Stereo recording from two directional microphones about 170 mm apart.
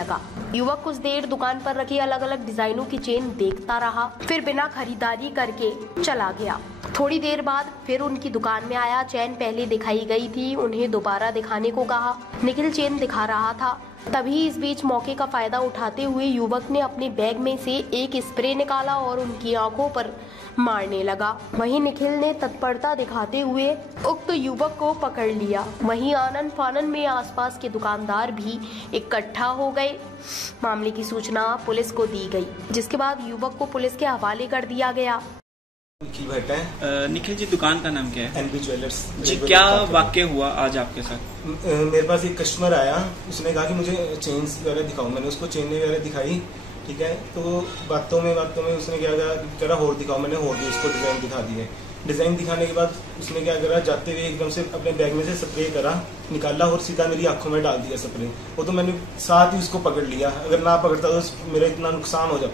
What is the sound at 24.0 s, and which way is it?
Speech, centre (ahead or behind).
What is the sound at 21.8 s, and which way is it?
A woman's voice, 15° left (ahead or behind).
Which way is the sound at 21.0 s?
5° left (ahead or behind).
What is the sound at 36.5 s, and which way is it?
Speech, 10° right (ahead or behind).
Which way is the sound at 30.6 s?
10° left (ahead or behind).